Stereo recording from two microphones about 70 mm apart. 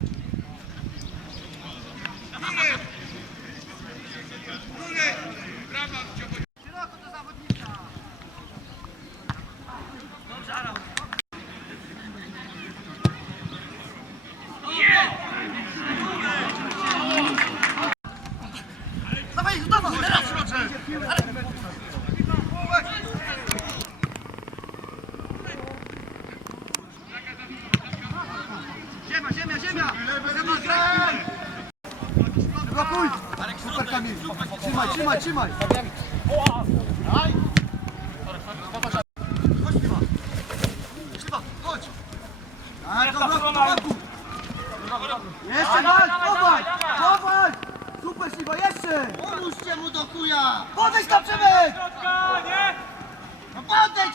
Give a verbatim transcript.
Ziemia, ziemia! Blokuj! Super Kamil! Trzymaj, trzymaj, trzymaj! Daj! Chodź, Śliwa! Śliwa, chodź! Tak, do bloku, do bloku! Jeszcze walcz, chowaj! Chowaj! Super, Śliwa, jeszcze! Pomóżcie mu do chuja! Podejdź tam, Przemek! No podejdź!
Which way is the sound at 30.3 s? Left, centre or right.
Right.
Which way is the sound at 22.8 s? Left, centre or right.
Left.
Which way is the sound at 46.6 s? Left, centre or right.
Left.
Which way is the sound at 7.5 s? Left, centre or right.
Centre.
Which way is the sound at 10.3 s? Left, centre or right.
Left.